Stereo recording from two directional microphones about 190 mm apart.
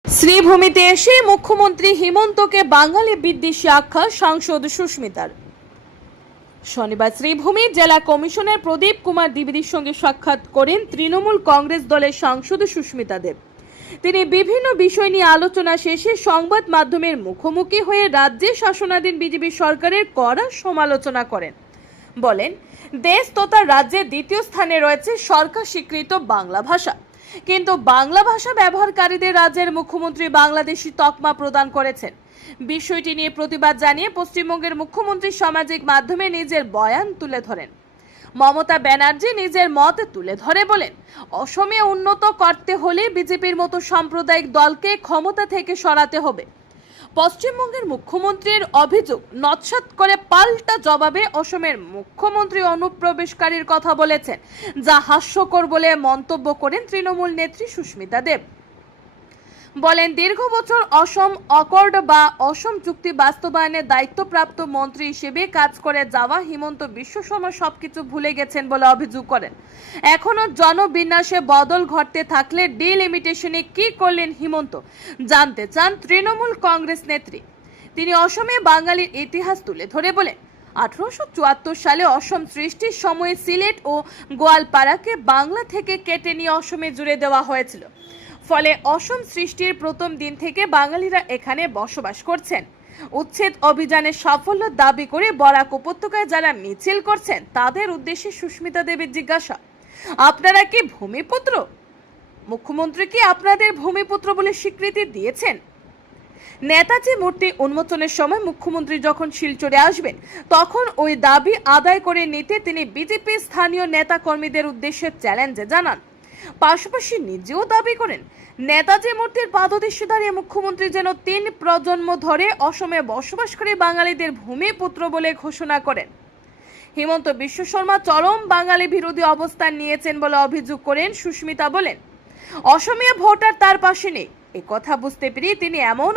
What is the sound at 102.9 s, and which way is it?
A woman's voice, 10° right (ahead or behind).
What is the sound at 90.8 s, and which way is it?
A woman's voice, 5° right (ahead or behind).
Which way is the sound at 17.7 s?
10° right (ahead or behind).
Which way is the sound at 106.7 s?
10° right (ahead or behind).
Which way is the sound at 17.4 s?
5° left (ahead or behind).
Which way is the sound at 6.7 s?
15° right (ahead or behind).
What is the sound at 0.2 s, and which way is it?
A woman's voice, 10° right (ahead or behind).